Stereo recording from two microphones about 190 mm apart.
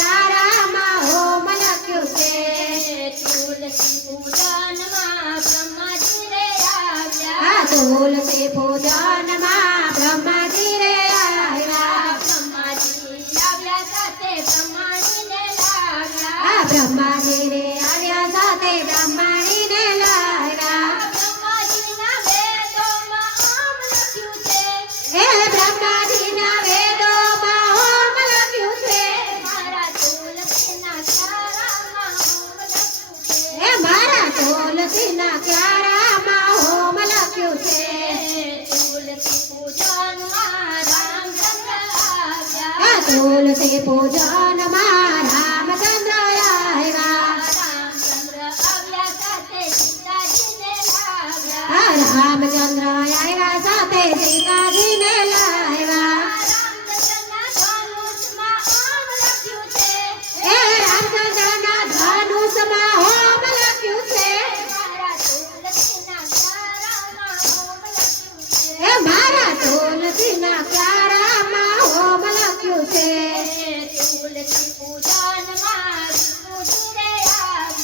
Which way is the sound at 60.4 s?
55° right (ahead or behind).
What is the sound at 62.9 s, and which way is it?
Music, 55° right (ahead or behind).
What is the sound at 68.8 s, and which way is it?
Music, 55° right (ahead or behind).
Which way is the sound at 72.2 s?
60° right (ahead or behind).